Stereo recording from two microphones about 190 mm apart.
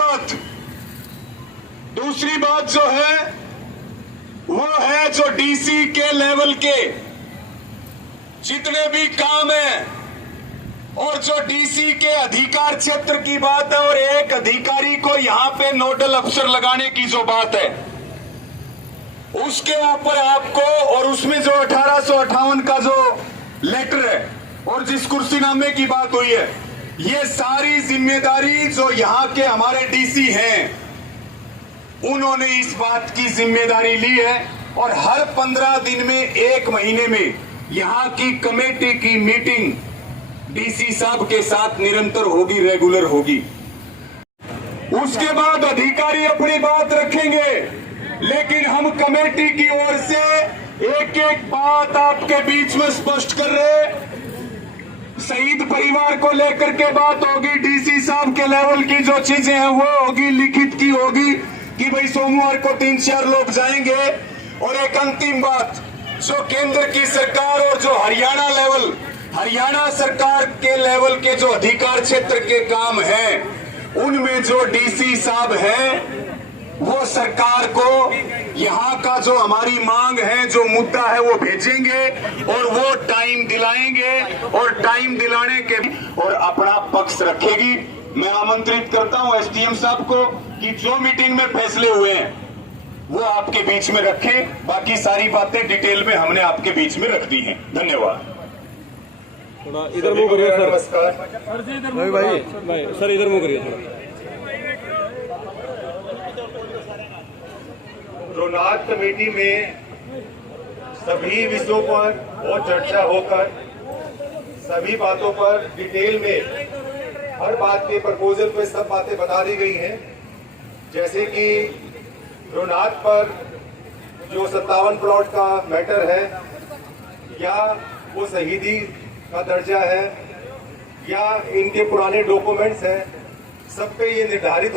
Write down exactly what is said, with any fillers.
बात दूसरी बात जो है वो है जो डीसी के लेवल के जितने भी काम है और जो डीसी के अधिकार क्षेत्र की बात है और एक अधिकारी को यहां पे नोडल अफसर लगाने की जो बात है उसके ऊपर आपको और उसमें जो अठारह सौ अट्ठावन का जो लेटर है और जिस कुर्सीनामे की बात हुई है, ये सारी जिम्मेदारी जो यहां के हमारे डीसी हैं उन्होंने इस बात की जिम्मेदारी ली है और हर पंद्रह दिन में एक महीने में यहां की कमेटी की मीटिंग डीसी साहब के साथ निरंतर होगी, रेगुलर होगी। उसके बाद अधिकारी अपनी बात रखेंगे, लेकिन हम कमेटी की ओर से एक एक बात आपके बीच में स्पष्ट कर रहे। शहीद परिवार को लेकर के बात होगी, डीसी साहब के लेवल की जो चीजें हैं वो होगी, लिखित की होगी कि भाई सोमवार को तीन चार लोग जाएंगे। और एक अंतिम बात, जो केंद्र की सरकार और जो हरियाणा लेवल हरियाणा सरकार के लेवल के जो अधिकार क्षेत्र के काम हैं उनमें जो डीसी साहब हैं वो सरकार को यहाँ का जो हमारी मांग है, जो मुद्दा है वो भेजेंगे और वो टाइम दिलाएंगे और टाइम दिलाने के और अपना पक्ष रखेगी। मैं आमंत्रित करता हूं एसडीएम साहब को कि जो मीटिंग में फैसले हुए हैं वो आपके बीच में रखें। बाकी सारी बातें डिटेल में हमने आपके बीच में रख दी हैं। धन्यवाद। थोड़ा इधर मुंह करिए सर। सर जी इधर मुंह भाई भाई सर इधर मुंह करिए थोड़ा। रोनाट कमेटी में सभी विषयों पर बहुत चर्चा होकर सभी बातों पर डिटेल में हर बात के प्रपोजल पे सब बातें बता दी गई हैं। जैसे कि रोनाट पर जो सत्तावन प्लॉट का मैटर है, या वो शहीदी का दर्जा है या इनके पुराने डॉक्यूमेंट्स हैं, सब पे ये निर्धारित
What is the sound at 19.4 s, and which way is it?
A man's voice, 30° left (ahead or behind).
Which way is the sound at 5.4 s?
35° left (ahead or behind).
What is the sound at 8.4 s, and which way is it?
A man's voice, 30° left (ahead or behind).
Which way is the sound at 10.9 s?
30° left (ahead or behind).